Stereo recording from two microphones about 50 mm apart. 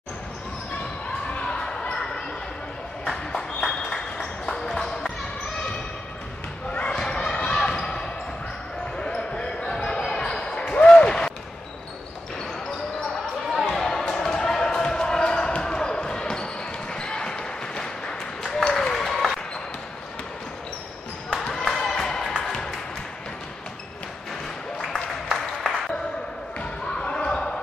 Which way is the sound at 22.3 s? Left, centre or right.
Centre.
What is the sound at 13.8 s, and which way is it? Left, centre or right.
Basketball bounce, centre.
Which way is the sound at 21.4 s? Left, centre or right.
Centre.